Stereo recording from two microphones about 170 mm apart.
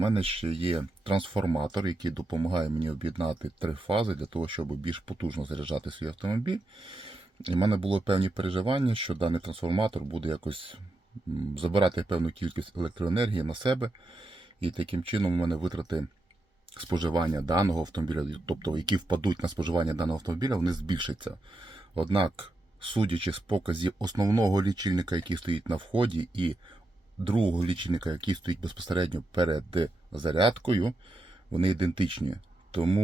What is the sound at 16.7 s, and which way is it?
Speech, 25° right (ahead or behind).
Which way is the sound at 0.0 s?
30° right (ahead or behind).